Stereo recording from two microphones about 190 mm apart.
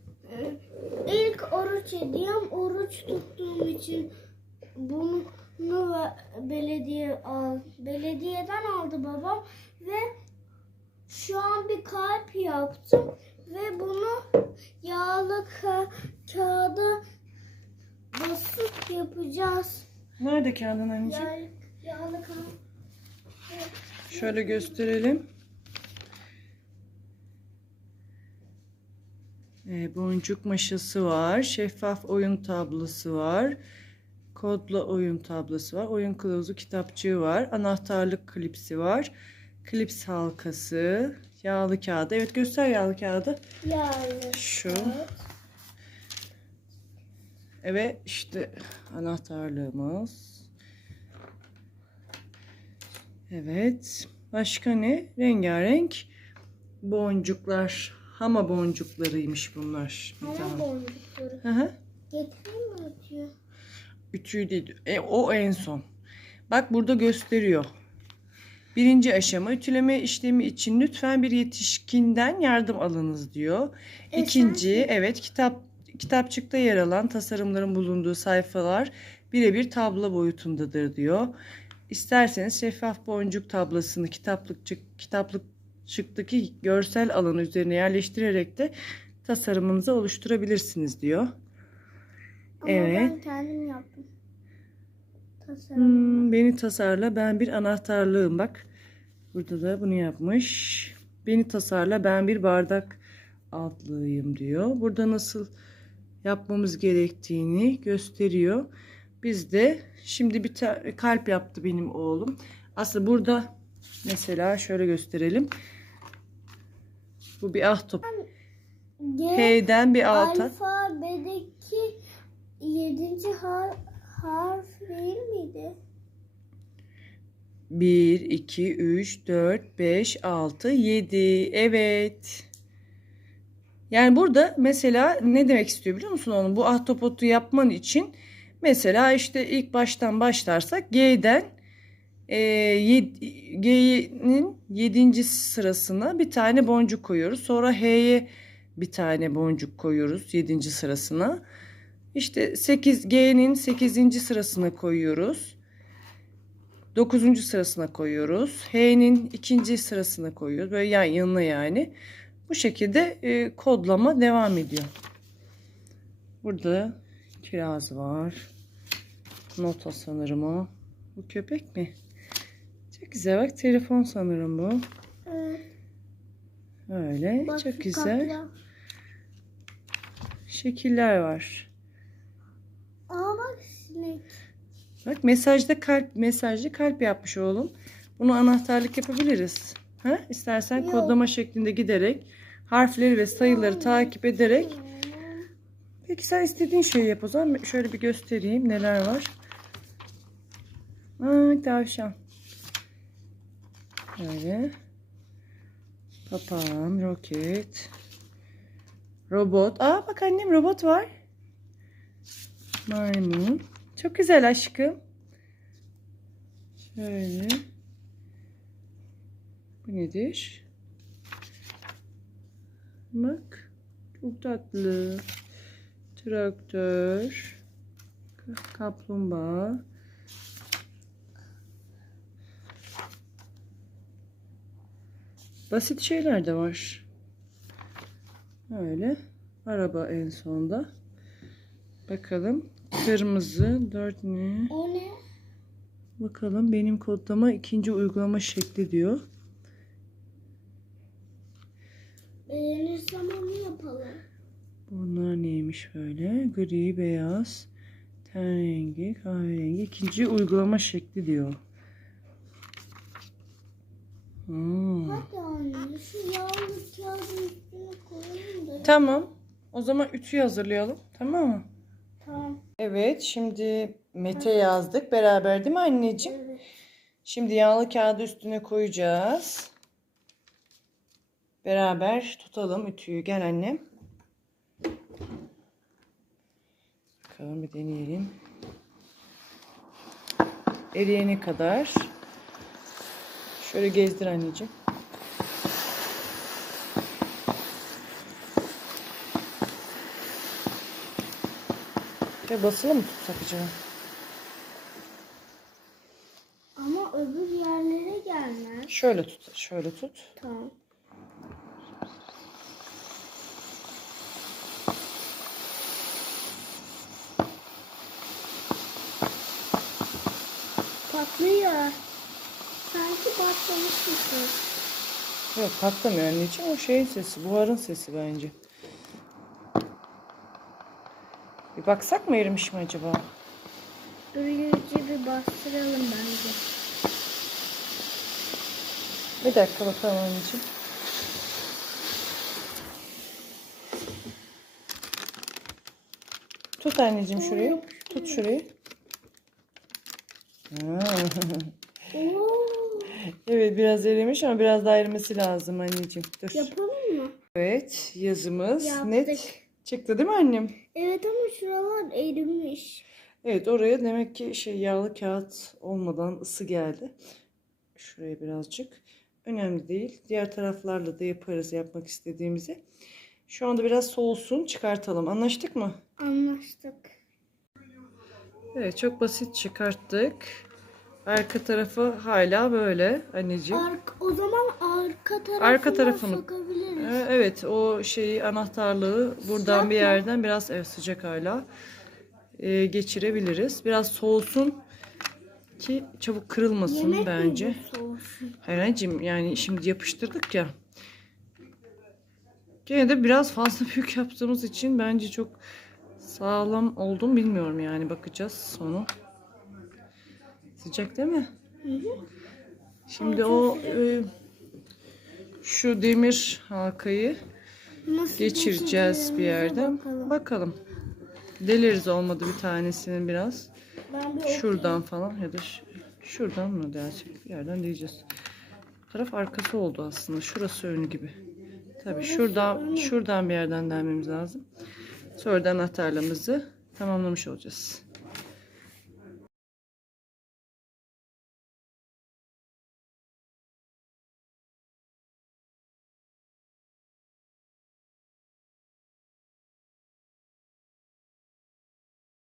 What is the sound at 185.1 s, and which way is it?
A woman's voice, centre (ahead or behind).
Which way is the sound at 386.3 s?
25° left (ahead or behind).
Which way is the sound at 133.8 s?
Centre (ahead or behind).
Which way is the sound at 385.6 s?
5° left (ahead or behind).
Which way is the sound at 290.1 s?
5° left (ahead or behind).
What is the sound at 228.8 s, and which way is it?
Speech, 20° right (ahead or behind).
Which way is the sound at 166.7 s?
5° right (ahead or behind).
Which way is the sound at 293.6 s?
5° right (ahead or behind).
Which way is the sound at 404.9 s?
Centre (ahead or behind).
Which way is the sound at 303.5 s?
20° left (ahead or behind).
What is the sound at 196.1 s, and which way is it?
Speech, 10° right (ahead or behind).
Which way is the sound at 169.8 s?
Centre (ahead or behind).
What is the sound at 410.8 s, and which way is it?
Speech, 10° left (ahead or behind).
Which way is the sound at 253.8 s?
25° left (ahead or behind).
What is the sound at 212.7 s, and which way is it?
Speech, centre (ahead or behind).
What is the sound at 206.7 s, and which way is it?
Speech, 15° right (ahead or behind).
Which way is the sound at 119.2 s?
5° left (ahead or behind).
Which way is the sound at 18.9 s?
10° left (ahead or behind).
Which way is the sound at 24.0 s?
Centre (ahead or behind).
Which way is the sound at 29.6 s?
Centre (ahead or behind).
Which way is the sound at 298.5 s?
10° left (ahead or behind).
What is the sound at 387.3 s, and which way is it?
Speech, 5° left (ahead or behind).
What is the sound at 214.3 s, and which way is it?
Speech, 10° right (ahead or behind).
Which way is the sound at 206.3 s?
25° right (ahead or behind).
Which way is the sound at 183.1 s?
5° left (ahead or behind).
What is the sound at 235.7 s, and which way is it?
Speech, 5° right (ahead or behind).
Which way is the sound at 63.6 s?
Centre (ahead or behind).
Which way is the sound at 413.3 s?
15° left (ahead or behind).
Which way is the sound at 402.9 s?
Centre (ahead or behind).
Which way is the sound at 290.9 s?
10° right (ahead or behind).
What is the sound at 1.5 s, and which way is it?
A child's voice, 10° left (ahead or behind).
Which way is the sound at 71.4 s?
Centre (ahead or behind).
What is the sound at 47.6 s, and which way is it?
Speech, centre (ahead or behind).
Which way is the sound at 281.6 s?
Centre (ahead or behind).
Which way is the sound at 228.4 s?
15° right (ahead or behind).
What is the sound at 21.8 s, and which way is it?
A child's voice, 5° left (ahead or behind).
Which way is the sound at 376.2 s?
40° right (ahead or behind).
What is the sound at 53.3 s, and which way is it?
Speech, centre (ahead or behind).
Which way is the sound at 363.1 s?
5° left (ahead or behind).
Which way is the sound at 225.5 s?
10° right (ahead or behind).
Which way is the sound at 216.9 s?
10° right (ahead or behind).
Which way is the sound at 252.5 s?
30° left (ahead or behind).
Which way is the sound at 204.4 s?
10° right (ahead or behind).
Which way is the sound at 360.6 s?
40° right (ahead or behind).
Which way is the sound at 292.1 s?
20° left (ahead or behind).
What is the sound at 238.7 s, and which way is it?
Speech, 15° right (ahead or behind).